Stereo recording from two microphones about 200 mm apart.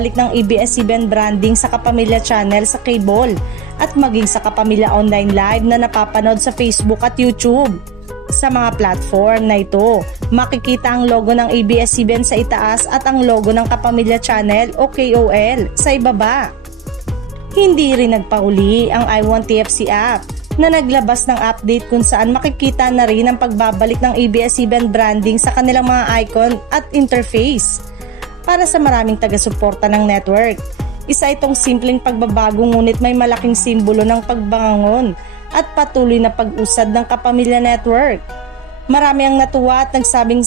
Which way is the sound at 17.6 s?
50° right (ahead or behind).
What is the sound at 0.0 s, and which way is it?
A woman's voice, 50° right (ahead or behind).